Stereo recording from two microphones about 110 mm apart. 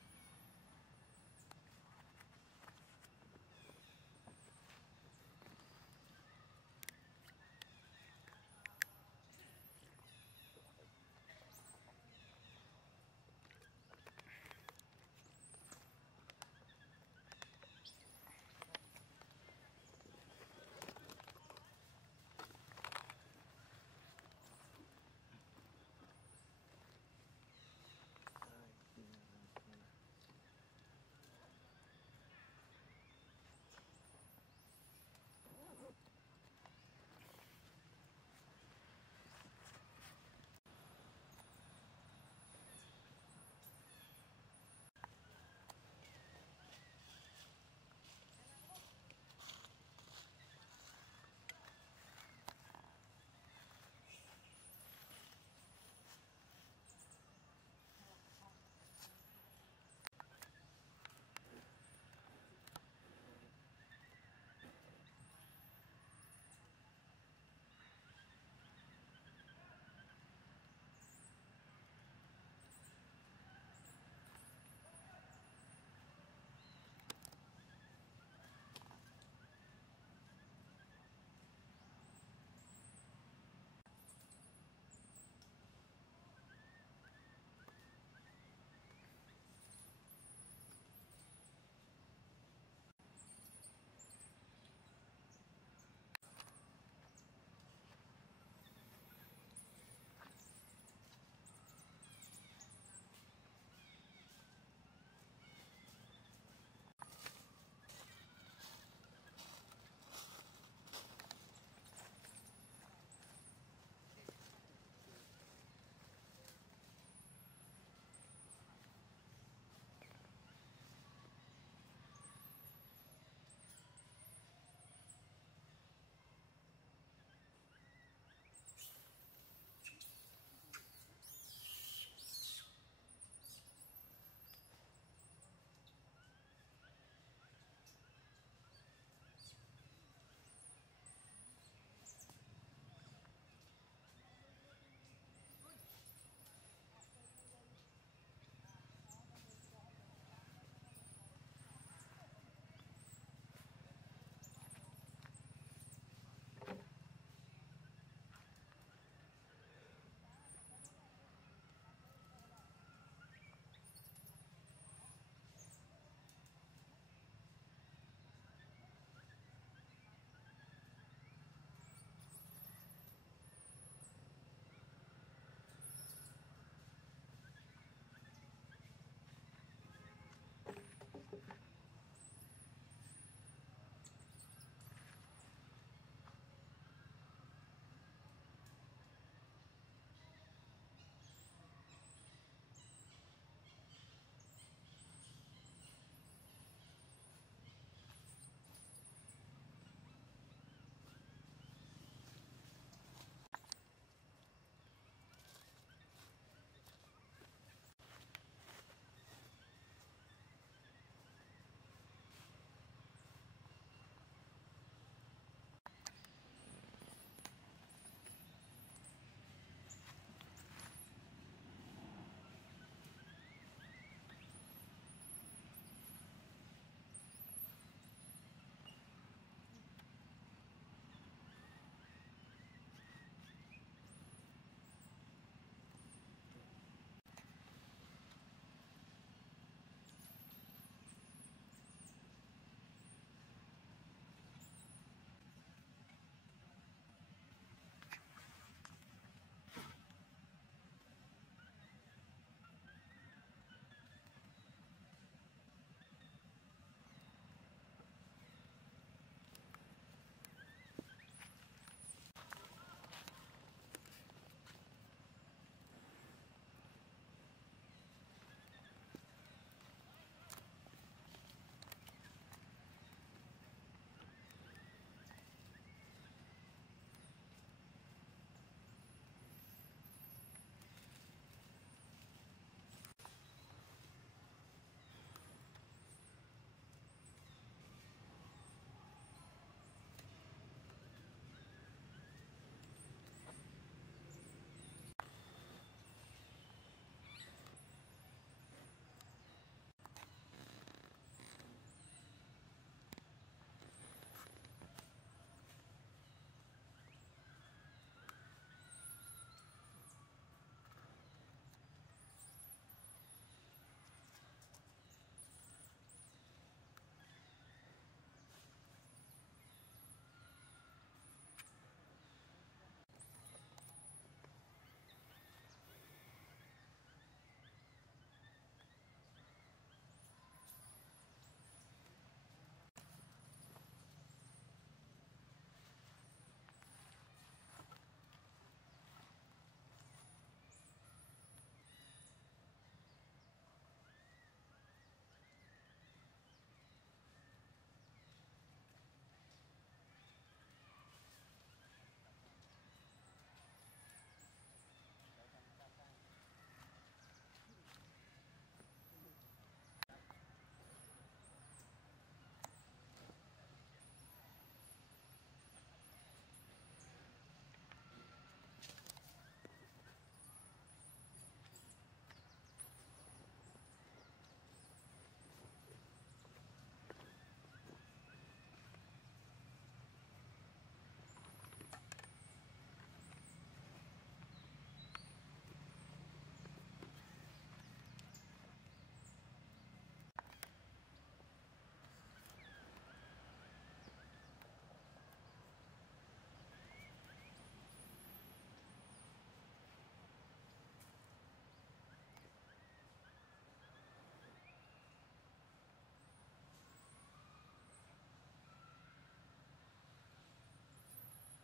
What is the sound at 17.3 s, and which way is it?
Bird, 10° right (ahead or behind).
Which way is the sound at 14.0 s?
Centre (ahead or behind).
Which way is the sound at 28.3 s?
25° left (ahead or behind).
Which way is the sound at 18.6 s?
15° right (ahead or behind).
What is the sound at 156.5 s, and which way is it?
Vehicle, 5° left (ahead or behind).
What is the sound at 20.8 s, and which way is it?
Clip-clop, 20° left (ahead or behind).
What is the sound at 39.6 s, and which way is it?
Walk, 15° left (ahead or behind).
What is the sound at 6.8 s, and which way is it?
Scissors, centre (ahead or behind).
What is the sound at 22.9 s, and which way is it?
Mechanisms, 20° left (ahead or behind).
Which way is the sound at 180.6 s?
Centre (ahead or behind).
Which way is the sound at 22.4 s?
20° left (ahead or behind).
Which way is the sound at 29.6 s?
Centre (ahead or behind).